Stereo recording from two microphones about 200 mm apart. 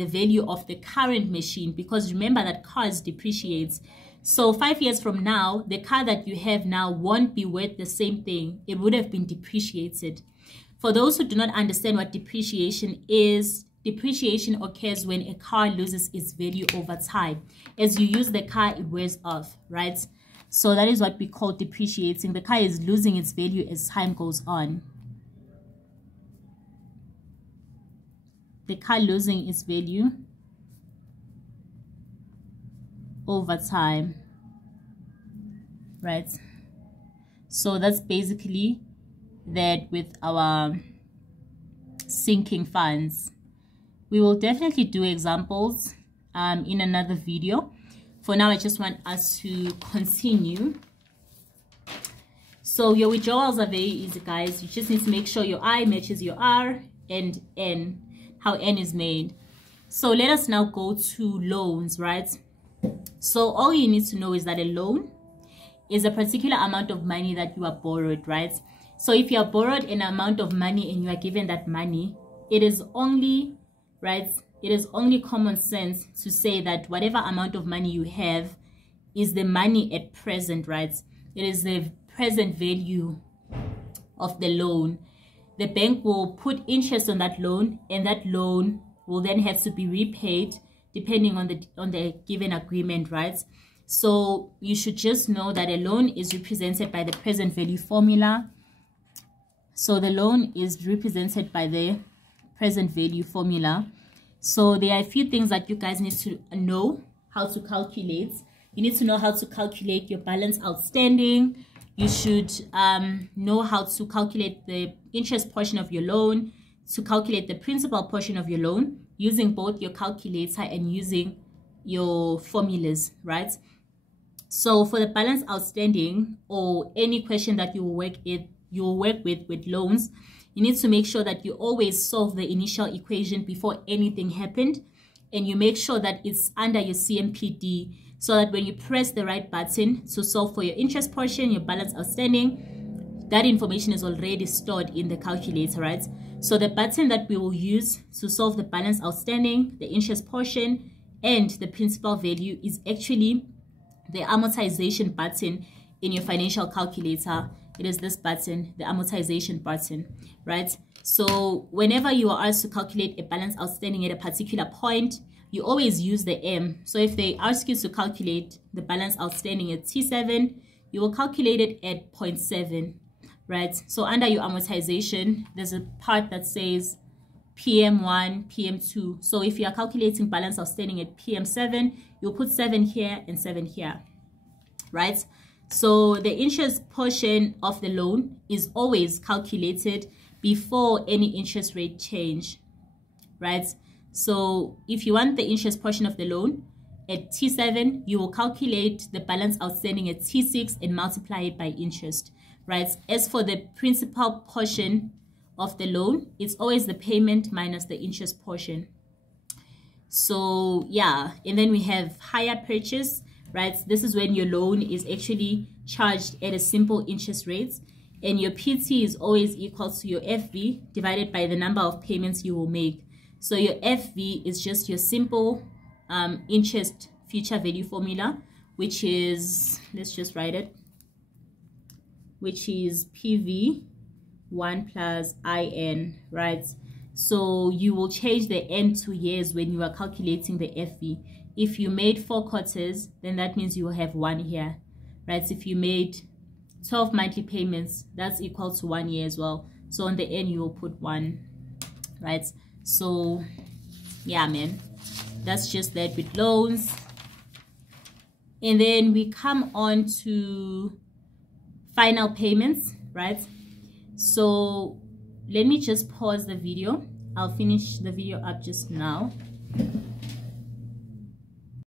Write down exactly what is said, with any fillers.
the value of the current machine, because remember that cars depreciates. So five years from now, the car that you have now won't be worth the same thing. It would have been depreciated. For those who do not understand what depreciation is, depreciation occurs when a car loses its value over time. As you use the car, it wears off, right? So that is what we call depreciating. The car is losing its value as time goes on. The car losing its value over time, right? So that's basically that with our sinking funds. We will definitely do examples um, in another video. For now, I just want us to continue. So your withdrawals are very easy, guys. You just need to make sure your I matches your R and N, how N is made. So let us now go to loans, right? So all you need to know is that a loan is a particular amount of money that you are borrowed, right? So if you are borrowed an amount of money and you are given that money, it is only, right, it is only common sense to say that whatever amount of money you have is the money at present, right? It is the present value of the loan. The bank will put interest on that loan, and that loan will then have to be repaid depending on the on the given agreement, right? So you should just know that a loan is represented by the present value formula. So the loan is represented by the present value formula. So there are a few things that you guys need to know how to calculate. You need to know how to calculate your balance outstanding. You should um, know how to calculate the interest portion of your loan, to calculate the principal portion of your loan, using both your calculator and using your formulas, right? So for the balance outstanding, or any question that you will work with, you will work with with loans, you need to make sure that you always solve the initial equation before anything happened, and you make sure that it's under your C M P D, so that when you press the right button to solve for your interest portion, your balance outstanding, that information is already stored in the calculator, right? So the button that we will use to solve the balance outstanding, the interest portion, and the principal value is actually the amortization button in your financial calculator. It is this button, the amortization button, right? So whenever you are asked to calculate a balance outstanding at a particular point, you always use the M. So if they ask you to calculate the balance outstanding at T seven, you will calculate it at zero point seven, right? So under your amortization, there's a part that says P M one, P M two. So if you are calculating balance outstanding at P M seven, you'll put seven here and seven here, right? So the interest portion of the loan is always calculated before any interest rate change, right? So if you want the interest portion of the loan at T seven, you will calculate the balance outstanding at T six and multiply it by interest, right? As for the principal portion of the loan, it's always the payment minus the interest portion. So yeah, and then we have hire purchase, right? This is when your loan is actually charged at a simple interest rate, and your P T is always equal to your F V divided by the number of payments you will make. So your F V is just your simple um, interest future value formula, which is, let's just write it, which is P V one plus I N, right? So you will change the N to years when you are calculating the F V. If you made four quarters, then that means you will have one here, right? If you made twelve monthly payments, that's equal to one year as well. So on the N, you will put one, right? So yeah, man, that's just that with loans. And then we come on to final payments, right? So let me just pause the video. I'll finish the video up just now.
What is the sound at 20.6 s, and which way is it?
Speech, 15° left (ahead or behind).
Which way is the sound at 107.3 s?
20° right (ahead or behind).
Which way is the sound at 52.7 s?
5° left (ahead or behind).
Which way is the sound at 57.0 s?
5° right (ahead or behind).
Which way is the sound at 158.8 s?
Centre (ahead or behind).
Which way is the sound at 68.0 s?
Centre (ahead or behind).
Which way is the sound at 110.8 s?
15° right (ahead or behind).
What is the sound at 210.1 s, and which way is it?
Speech, centre (ahead or behind).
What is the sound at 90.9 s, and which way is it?
Speech, 10° right (ahead or behind).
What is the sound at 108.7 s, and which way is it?
Speech, 35° right (ahead or behind).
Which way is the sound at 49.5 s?
25° right (ahead or behind).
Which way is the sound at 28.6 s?
15° left (ahead or behind).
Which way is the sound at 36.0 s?
10° left (ahead or behind).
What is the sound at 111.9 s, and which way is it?
Speech, centre (ahead or behind).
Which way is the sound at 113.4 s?
Centre (ahead or behind).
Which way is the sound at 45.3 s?
10° right (ahead or behind).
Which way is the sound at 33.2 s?
15° left (ahead or behind).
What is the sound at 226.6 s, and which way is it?
Speech, centre (ahead or behind).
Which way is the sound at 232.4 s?
5° left (ahead or behind).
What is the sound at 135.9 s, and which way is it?
A woman's voice, centre (ahead or behind).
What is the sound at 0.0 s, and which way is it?
Speech, centre (ahead or behind).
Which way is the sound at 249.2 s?
5° left (ahead or behind).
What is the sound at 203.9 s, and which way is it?
Speech, centre (ahead or behind).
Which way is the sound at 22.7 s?
15° left (ahead or behind).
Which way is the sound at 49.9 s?
Centre (ahead or behind).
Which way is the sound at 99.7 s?
15° left (ahead or behind).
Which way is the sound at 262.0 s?
5° right (ahead or behind).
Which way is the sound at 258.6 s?
Centre (ahead or behind).